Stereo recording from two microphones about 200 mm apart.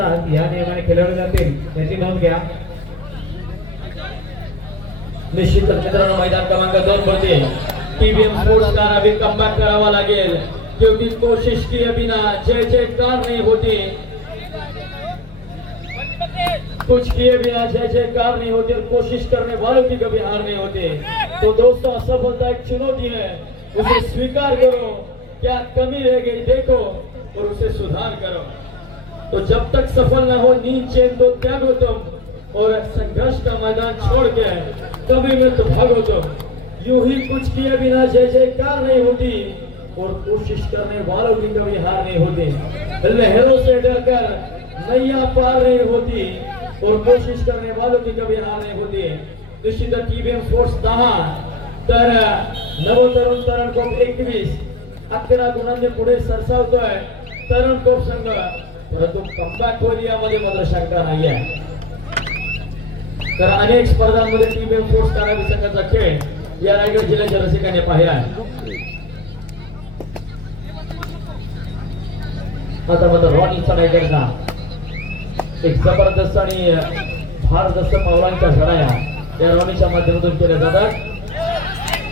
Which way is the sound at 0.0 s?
50° right (ahead or behind).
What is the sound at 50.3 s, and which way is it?
A man's voice, 55° right (ahead or behind).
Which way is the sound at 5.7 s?
45° right (ahead or behind).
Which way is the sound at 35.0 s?
60° right (ahead or behind).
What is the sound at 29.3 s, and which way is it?
Speech, 60° right (ahead or behind).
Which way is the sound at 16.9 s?
50° right (ahead or behind).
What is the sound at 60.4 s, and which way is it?
A man's voice, 45° right (ahead or behind).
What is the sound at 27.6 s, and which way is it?
Speech, 65° right (ahead or behind).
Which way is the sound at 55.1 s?
50° right (ahead or behind).